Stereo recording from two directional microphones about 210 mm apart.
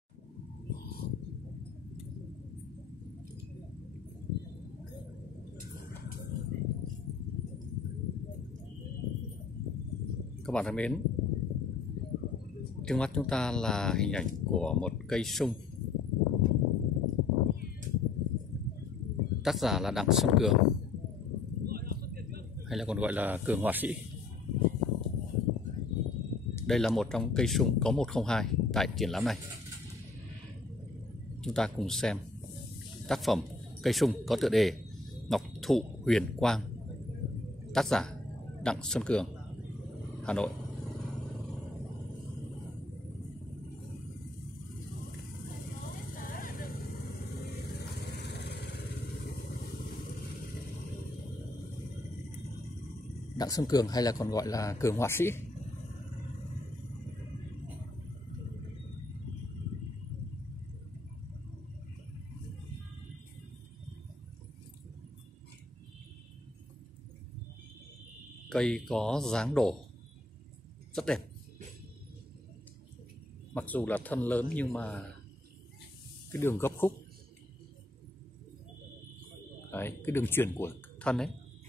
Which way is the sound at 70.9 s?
5° left (ahead or behind).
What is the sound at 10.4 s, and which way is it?
Speech, 5° left (ahead or behind).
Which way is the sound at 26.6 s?
Centre (ahead or behind).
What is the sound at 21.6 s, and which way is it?
Vehicle, 45° right (ahead or behind).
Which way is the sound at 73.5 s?
10° left (ahead or behind).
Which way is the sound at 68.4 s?
Centre (ahead or behind).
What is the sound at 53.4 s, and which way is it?
Speech, 15° left (ahead or behind).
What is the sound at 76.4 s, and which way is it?
Speech, 10° left (ahead or behind).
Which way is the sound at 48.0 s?
50° left (ahead or behind).